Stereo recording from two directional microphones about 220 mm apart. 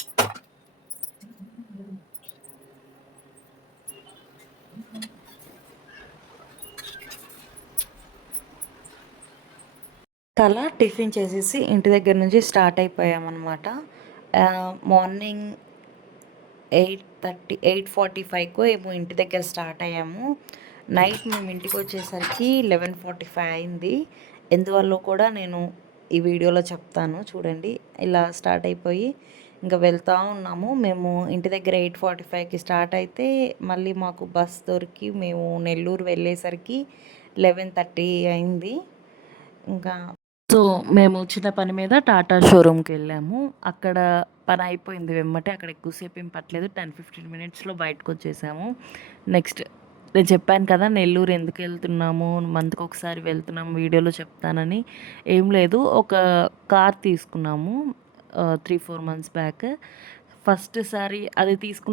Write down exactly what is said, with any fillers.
అలా టిఫిన్ చేసేసి ఇంటి దగ్గర నుంచి start అయిపోయామన్నమాట. Morning eight thirty eight forty ఫైవ్కో ఏమో ఇంటి దగ్గర స్టార్ట్ అయ్యాము. నైట్ మేము ఇంటికి వచ్చేసరికి లెవెన్ ఫార్టీ ఫైవ్ అయింది. ఎందువల్ల కూడా నేను ఈ వీడియోలో చెప్తాను చూడండి. ఇలా స్టార్ట్ అయిపోయి ఇంకా వెళ్తూ ఉన్నాము. మేము ఇంటి దగ్గర ఎయిట్ ఫార్టీ ఫైవ్కి స్టార్ట్ అయితే మళ్ళీ మాకు బస్ దొరికి మేము నెల్లూరు వెళ్ళేసరికి లెవెన్ థర్టీ అయింది. ఇంకా సో మేము చిన్న పని మీద టాటా షోరూమ్కి వెళ్ళాము. అక్కడ పని అయిపోయింది వెమ్మటే. అక్కడ ఎక్కువసేపు ఏం పట్టలేదు, టెన్ ఫిఫ్టీన్ మినిట్స్లో బయటకు వచ్చేసాము. నెక్స్ట్ నేను చెప్పాను కదా నెల్లూరు ఎందుకు వెళ్తున్నాము, మంత్కి ఒకసారి వెళ్తున్నాము, వీడియోలో చెప్తానని. ఏం లేదు, ఒక కార్ తీసుకున్నాము three four months back. First సారి అది తీసుకున్న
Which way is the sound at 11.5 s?
50° right (ahead or behind).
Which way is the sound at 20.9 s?
50° right (ahead or behind).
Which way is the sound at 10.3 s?
50° right (ahead or behind).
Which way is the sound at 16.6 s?
50° right (ahead or behind).